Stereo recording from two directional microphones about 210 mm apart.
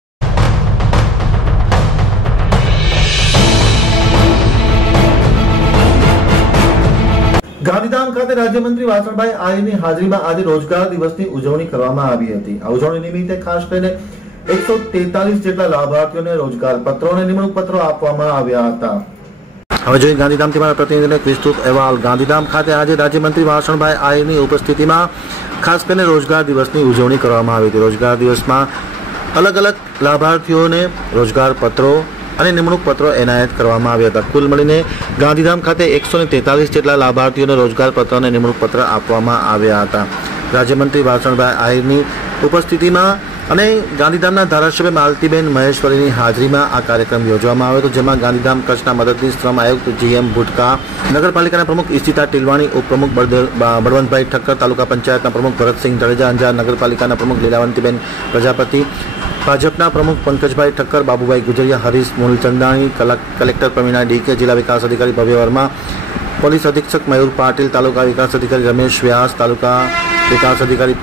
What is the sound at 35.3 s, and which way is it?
A man's voice, 5° left (ahead or behind).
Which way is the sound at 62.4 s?
15° right (ahead or behind).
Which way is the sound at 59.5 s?
10° right (ahead or behind).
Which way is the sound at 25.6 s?
10° right (ahead or behind).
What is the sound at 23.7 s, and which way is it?
Speech, 10° right (ahead or behind).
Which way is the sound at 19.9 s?
10° right (ahead or behind).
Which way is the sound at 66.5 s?
15° right (ahead or behind).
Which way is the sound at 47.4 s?
15° right (ahead or behind).